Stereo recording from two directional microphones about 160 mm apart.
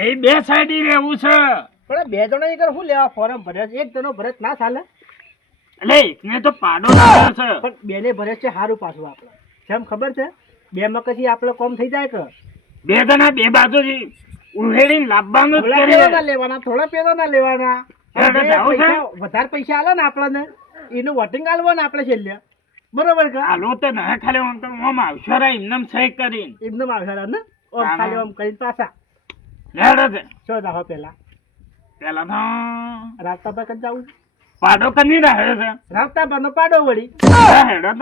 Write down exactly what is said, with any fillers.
એ બે સાઈડ રહેવું છે પણ બે જણા એક શું લેવા ફોર્મ ભરે એક જણો ભરે ના ચાલે એટલે એકને તો પાડો લાગે છે પણ બેને ભરે છે સારું પાછું આપણે કેમ ખબર છે બે માં કદી આપણે કોમ થઈ જાય કે બે જણા બે બાજુ ઉહેડીને લાવવાનું ના લેવાના થોડા પેલો ના લેવાના વધારે પૈસા આલે ને આપણને એનું વોટિંગ આલવાનું આપણે છેલ્લે બરોબર કે આલો તો ના ખાલી આમ તો આમ આવશરા એમનેમ સહી કરીને એમનેમ આવશરા ને ઓમ ખાલી આમ કરીને પાછા લેડો છે શું જાવ પેલા પેલા તો રાસ્તા પર કઈ જાવું પાડો કની રહે છે રાસ્તા પરનો પાડો વળી હેડો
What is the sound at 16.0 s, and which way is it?
A man's voice, 90° left.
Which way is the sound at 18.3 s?
15° left (ahead or behind).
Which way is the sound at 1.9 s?
90° left.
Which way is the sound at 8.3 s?
80° left.